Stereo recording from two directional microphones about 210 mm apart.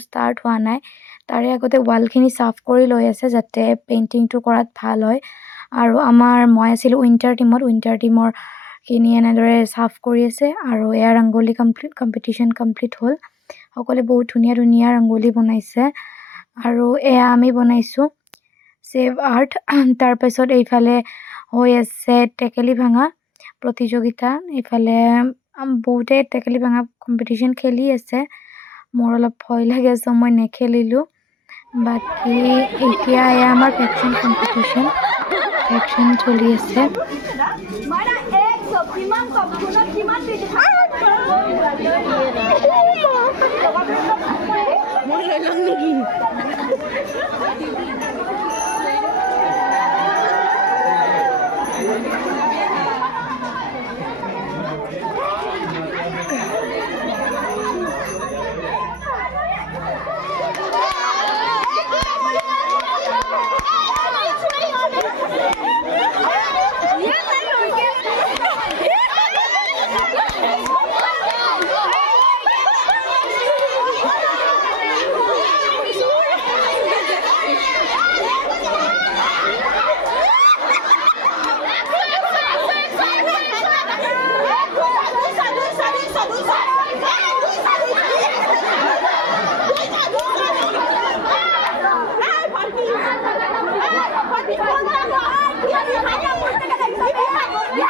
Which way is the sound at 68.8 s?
50° right (ahead or behind).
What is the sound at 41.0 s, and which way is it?
Chatter, 50° left (ahead or behind).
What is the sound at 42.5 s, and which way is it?
Children playing, 40° left (ahead or behind).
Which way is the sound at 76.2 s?
50° right (ahead or behind).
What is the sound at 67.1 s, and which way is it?
Chatter, 40° right (ahead or behind).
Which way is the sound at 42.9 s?
30° left (ahead or behind).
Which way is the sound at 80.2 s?
60° right (ahead or behind).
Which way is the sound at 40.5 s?
45° left (ahead or behind).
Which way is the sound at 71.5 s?
35° right (ahead or behind).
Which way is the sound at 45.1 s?
50° right (ahead or behind).